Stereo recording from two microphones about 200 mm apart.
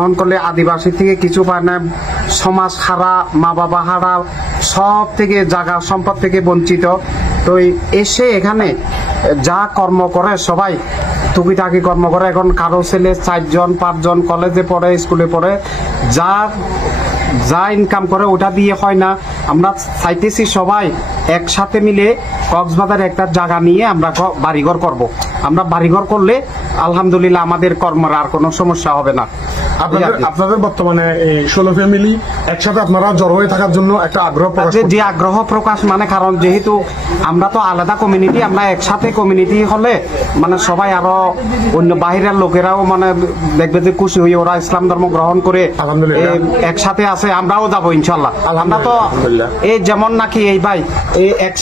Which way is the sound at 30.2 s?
15° right (ahead or behind).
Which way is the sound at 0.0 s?
5° right (ahead or behind).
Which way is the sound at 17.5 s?
Centre (ahead or behind).